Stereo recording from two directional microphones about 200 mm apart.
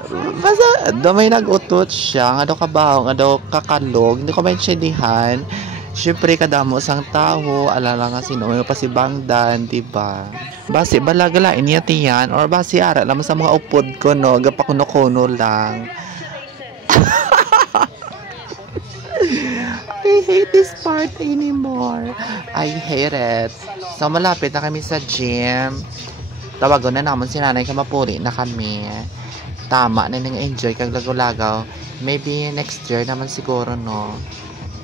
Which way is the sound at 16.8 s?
40° right (ahead or behind).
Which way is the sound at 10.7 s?
45° right (ahead or behind).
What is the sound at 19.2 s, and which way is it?
Speech, 20° right (ahead or behind).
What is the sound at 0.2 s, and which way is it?
Speech, 25° right (ahead or behind).